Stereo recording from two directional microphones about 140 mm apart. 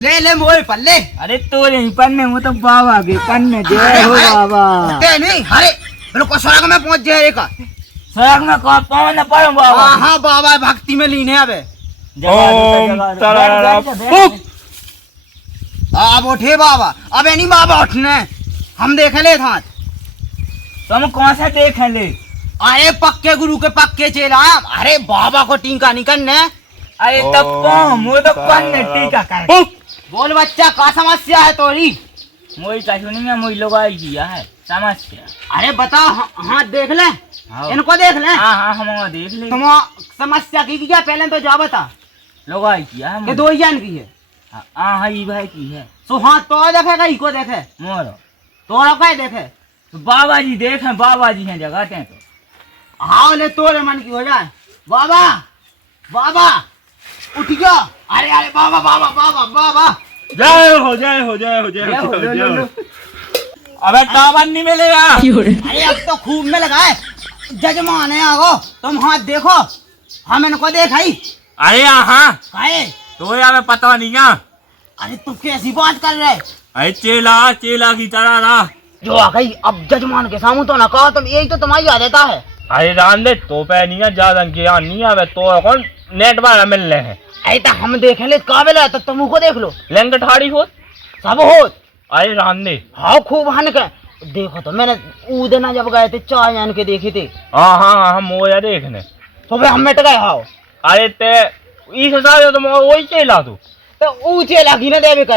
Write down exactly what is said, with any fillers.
ले ले मोल पल्ले अरे तो नहीं पन्ने वो तो बाबा के पन्ने जय हो बाबा ते नहीं अरे मेरे को स्वर्ग में पहुंच जाए का स्वर्ग में कौन पहुंच ना पाऊं बाबा हां बाबा भक्ति में लीन है अबे ओम तरारा पुक अब उठे बाबा अबे नहीं बाबा उठने हम देख ले था तुम कौन सा देख ले अरे पक्के गुरु के पक्के चेला अरे बाबा को टीका नहीं करने अरे तब वो तो पन्ने टीका कर बोल बच्चा का समस्या है तोरी मोई चाचू नहीं है मोई लोग आई दिया है समस्या अरे बता हाथ देख ले इनको देख ले हां हां हम देख ले तुम समस्या की क्या पहले तो जा बता लोग आई किया है ये दो जान की है हां हां ई भाई की है सो हां तो देखेगा ई को देखे मोरो तोरा काय देखे तो बाबा जी देखे बाबा जी हैं जगाते हैं तो हां ले तोरे मन की हो जाए बाबा बाबा उठ गया अरे अरे बाबा बाबा बाबा बाबा जय हो जय हो जय हो जय हो जय हो अबे टावन नहीं मिलेगा अरे अब तो खूब में लगा है जजमान है आगो तुम हाथ देखो हम इनको देखाई अरे हां काहे तो यार पता नहीं है अरे तू कैसी बात कर रहे अरे चेला चेला की तरह ना जो आ गई अब जजमान के सामने तो ना कहो तुम यही तो तुम्हारी आ देता है अरे रान दे तो पे नहीं है ज्यादा के यहां नहीं आवे तो कौन नेट वाला मिल रहे हैं ऐ तो हम देख ले काबिल है तो तुम को देख लो लेंग ठाड़ी हो सब हो अरे रान दे हां खूब हन के देखो तो मैंने ऊ देना जब गए थे चाय जान के देखे थे हां हां हम मोया देखने तो वे हम मिट गए हां अरे ते ई हिसाब तो वही चला तू तो ऊ चला की ना देवे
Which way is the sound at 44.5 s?
25° left (ahead or behind).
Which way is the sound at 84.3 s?
25° left (ahead or behind).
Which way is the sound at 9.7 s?
30° left (ahead or behind).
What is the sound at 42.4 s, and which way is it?
Speech, 25° left (ahead or behind).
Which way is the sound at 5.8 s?
Centre (ahead or behind).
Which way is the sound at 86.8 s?
20° left (ahead or behind).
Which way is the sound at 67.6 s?
15° left (ahead or behind).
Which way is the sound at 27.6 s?
20° left (ahead or behind).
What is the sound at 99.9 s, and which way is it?
A man's voice, 15° left (ahead or behind).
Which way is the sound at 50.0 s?
30° left (ahead or behind).